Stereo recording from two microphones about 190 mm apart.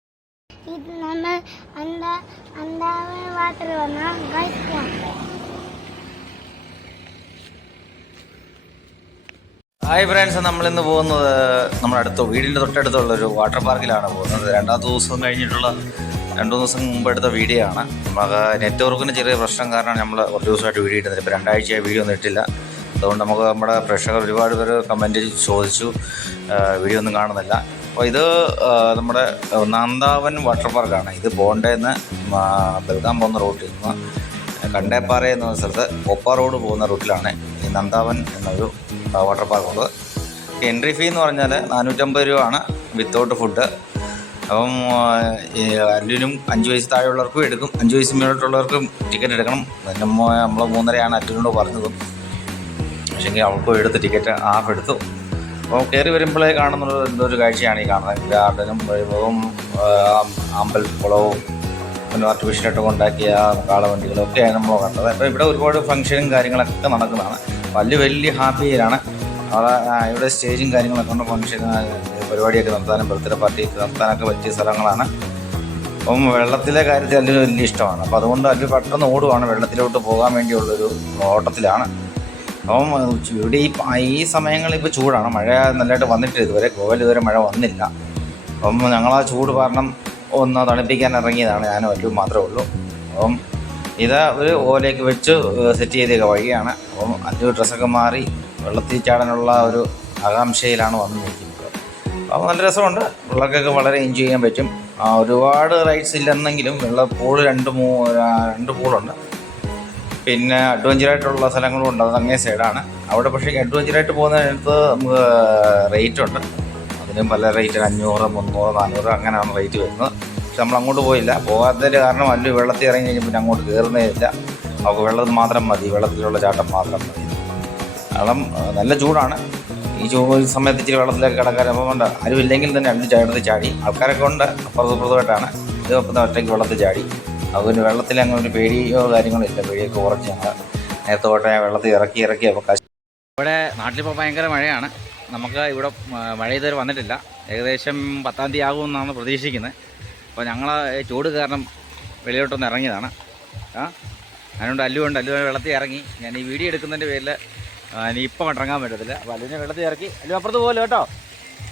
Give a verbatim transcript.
இது நம்ம அந்த அந்த வாட்டர் வேணா கைஸ் ഹായ് ഫ്രണ്ട്സ്, നമ്മളിന്ന് പോകുന്നത് നമ്മുടെ അടുത്ത വീടിൻ്റെ തൊട്ടടുത്തുള്ളൊരു വാട്ടർ പാർക്കിലാണ് പോകുന്നത്. രണ്ടാമത്തെ ദിവസം കഴിഞ്ഞിട്ടുള്ള രണ്ടു ദിവസം മുമ്പ് എടുത്ത വീഡിയോ ആണ്. നമുക്ക് നെറ്റ്വർക്കിന് ചെറിയ പ്രശ്നം കാരണമാണ് നമ്മൾ കുറച്ച് ദിവസമായിട്ട് വീഡിയോ ഇടുന്നത്. ഇപ്പോൾ രണ്ടാഴ്ചയായി വീഡിയോ ഒന്നും ഇട്ടില്ല. അതുകൊണ്ട് നമുക്ക് നമ്മുടെ പ്രേക്ഷകർ ഒരുപാട് പേര് കമൻറ്റ് ചോദിച്ചു വീഡിയോ ഒന്നും കാണുന്നില്ല. അപ്പോൾ ഇത് നമ്മുടെ നാന്താവൻ വാട്ടർ പാർക്കാണ്. ഇത് ബോണ്ടേന്ന് ബൽഗാം പോകുന്ന റൂട്ടിൽ നിന്ന് കണ്ടേപ്പാറ എന്ന സ്ഥലത്ത് ഒപ്പ റോഡ് പോകുന്ന റൂട്ടിലാണ് ഈ നന്ദാവൻ എന്നൊരു വാട്ടർ പാർക്ക് ഉള്ളത്. എൻട്രി ഫീ എന്ന് പറഞ്ഞാൽ നാനൂറ്റമ്പത് രൂപയാണ് വിത്തൗട്ട് ഫുഡ്. അപ്പം അല്ലിനും അഞ്ച് വയസ്സ് താഴെയുള്ളവർക്കും എടുക്കും, അഞ്ച് വയസ്സ് മേലോട്ടുള്ളവർക്കും ടിക്കറ്റ് എടുക്കണം. പിന്നെ നമ്മൾ മൂന്നരയാണ് അല്ലിനോട് പറഞ്ഞതും, പക്ഷേങ്കിൽ അവൾക്കും എടുത്ത് ടിക്കറ്റ് ഹാഫ് എടുത്തു. അപ്പോൾ കയറി വരുമ്പോഴേ കാണുന്ന എന്തൊരു കാഴ്ചയാണ് ഈ കാണുന്നത്. ഗാർഡനും വഴിവും അമ്പൽ കുളവും പിന്നെ ആർട്ടിഫിഷ്യലായിട്ട് ഉണ്ടാക്കിയ കാളവണ്ടികളും ഒക്കെയാണ് നമ്മൾ കണ്ടത്. അപ്പോൾ ഇവിടെ ഒരുപാട് ഫംഗ്ഷനും കാര്യങ്ങളൊക്കെ നടക്കുന്നതാണ്. വലിയ വലിയ ഹാപ്പിയിലാണ് അവിടെ. ഇവിടെ സ്റ്റേജും കാര്യങ്ങളൊക്കെ ഉണ്ട്. ഫംഗ്ഷൻ പരിപാടിയൊക്കെ നടത്താനും ബർത്ത്ഡേ പാർട്ടിയൊക്കെ നടത്താനൊക്കെ പറ്റിയ സ്ഥലങ്ങളാണ്. അപ്പം വെള്ളത്തിലെ കാര്യത്തിൽ അല്ലു വലിയ ഇഷ്ടമാണ്. അപ്പോൾ അതുകൊണ്ട് അല്ലു പെട്ടെന്ന് ഓടുവാണ്, വെള്ളത്തിലോട്ട് പോകാൻ വേണ്ടിയുള്ളൊരു ഓട്ടത്തിലാണ്. അപ്പം ഇവിടെ ഈ ഈ സമയങ്ങളിൽ ഇപ്പോൾ ചൂടാണ്, മഴ നല്ലതായിട്ട് വന്നിട്ട് ഇതുവരെ ഗോവയിൽ ഇതുവരെ മഴ വന്നില്ല. അപ്പം ഞങ്ങൾ ആ ചൂട് കാരണം ഒന്ന് തണുപ്പിക്കാൻ ഇറങ്ങിയതാണ്, ഞാനും അല്ലും മാത്രമേ ഉള്ളൂ. അപ്പം ഇത് ഒരു ഓലയൊക്കെ വെച്ച് സെറ്റ് ചെയ്തൊക്കെ വഴിയാണ്. അപ്പം അല്ലു ഡ്രസ്സൊക്കെ മാറി വെള്ളത്തിൽ ചാടാനുള്ള ഒരു ആകാംക്ഷയിലാണ് വന്ന് നിൽക്കുന്നത്. അപ്പം നല്ല രസമുണ്ട്, പിള്ളേർക്കൊക്കെ വളരെ എൻജോയ് ചെയ്യാൻ പറ്റും. ഒരുപാട് റൈഡ്സ് ഇല്ലെന്നെങ്കിലും വെള്ള പൂള് രണ്ട് മൂ രണ്ട് പൂളുണ്ട്. പിന്നെ അഡ്വഞ്ചറായിട്ടുള്ള സ്ഥലങ്ങളും ഉണ്ട്, അത് അങ്ങേ സൈഡാണ്. അവിടെ പക്ഷേ അഡ്വഞ്ചറായിട്ട് പോകുന്നതിനടുത്ത് നമുക്ക് റേറ്റ് ഉണ്ട്. അതിനും പല റേറ്റ്, അഞ്ഞൂറ് മുന്നൂറ് നാനൂറ് അങ്ങനെയാണ് റേറ്റ് വരുന്നത്. പക്ഷെ നമ്മൾ അങ്ങോട്ട് പോയില്ല. പോകാത്തതിൻ്റെ കാരണം അല്ലു വെള്ളത്തിൽ ഇറങ്ങി കഴിഞ്ഞാൽ പിന്നെ അങ്ങോട്ട് കയറുന്നേ ഇല്ല. നമുക്ക് വെള്ളം മാത്രം മതി, വെള്ളത്തിലുള്ള ചാട്ടം മാത്രം മതി. കാരണം നല്ല ചൂടാണ്. ഈ ചൂട് സമയത്ത് ഇച്ചിരി വെള്ളത്തിലേക്ക് കിടക്കാൻ അപ്പം കൊണ്ട് ആരും ഇല്ലെങ്കിൽ തന്നെ അല്ലു ചാടത്തിൽ ചാടി. ആൾക്കാരൊക്കെ ഉണ്ട് അപ്പുറത്തുപുറത്തുമായിട്ടാണ്. ഇത് അപ്പം ഒറ്റയ്ക്ക് വെള്ളത്തിൽ ചാടി. അതുകൊണ്ട് വെള്ളത്തിൽ അങ്ങനെ ഒരു പേടിയോ കാര്യങ്ങളോ ഇല്ല. പേടിയൊക്കെ കുറച്ച് ഞങ്ങൾ നേരത്തെ തൊട്ടേ വെള്ളത്തിൽ ഇറക്കി ഇറക്കി അവകാശം. ഇവിടെ നാട്ടിലിപ്പോൾ ഭയങ്കര മഴയാണ്. നമുക്ക് ഇവിടെ മഴ ഇതുവരെ വന്നിട്ടില്ല. ഏകദേശം പത്താം തീയതി ആകുമെന്നാണ് പ്രതീക്ഷിക്കുന്നത്. അപ്പോൾ ഞങ്ങൾ ചൂട് കാരണം വെളിയിലോട്ടൊന്ന് ഇറങ്ങിയതാണ്. ആ അതിനുകൊണ്ട് അല്ലു ഉണ്ട്. അല്ലു വെള്ളത്തിൽ ഇറങ്ങി. ഞാൻ ഈ വീഡിയോ എടുക്കുന്നതിൻ്റെ പേരിൽ ഇനി ഇപ്പം ഇറങ്ങാൻ പറ്റത്തില്ല. അപ്പോൾ അല്ലുവിനെ വെള്ളത്തിൽ ഇറക്കി. അല്ലു അപ്പുറത്ത് പോകല്ലോ കേട്ടോ.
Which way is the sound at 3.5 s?
15° right (ahead or behind).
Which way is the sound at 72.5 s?
10° right (ahead or behind).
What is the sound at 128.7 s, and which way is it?
A man's voice, centre (ahead or behind).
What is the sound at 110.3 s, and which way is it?
Speech, 5° right (ahead or behind).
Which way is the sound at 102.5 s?
Centre (ahead or behind).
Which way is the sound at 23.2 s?
5° left (ahead or behind).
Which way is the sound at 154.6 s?
Centre (ahead or behind).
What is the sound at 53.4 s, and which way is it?
Speech, centre (ahead or behind).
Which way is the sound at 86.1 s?
15° right (ahead or behind).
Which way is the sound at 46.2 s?
5° left (ahead or behind).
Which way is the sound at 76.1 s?
5° right (ahead or behind).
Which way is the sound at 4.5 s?
55° right (ahead or behind).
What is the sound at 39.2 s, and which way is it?
A man's voice, 10° left (ahead or behind).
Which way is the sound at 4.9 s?
30° right (ahead or behind).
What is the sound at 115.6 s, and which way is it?
Speech, 5° right (ahead or behind).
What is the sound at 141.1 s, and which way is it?
Speech, 10° right (ahead or behind).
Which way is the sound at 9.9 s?
5° left (ahead or behind).